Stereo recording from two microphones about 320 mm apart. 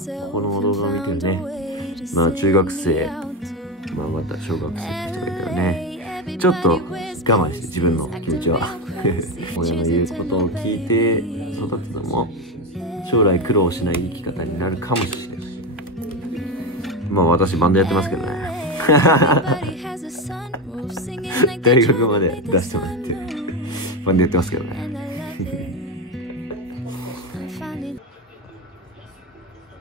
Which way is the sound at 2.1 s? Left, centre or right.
Centre.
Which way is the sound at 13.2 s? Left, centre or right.
Centre.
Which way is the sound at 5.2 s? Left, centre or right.
Centre.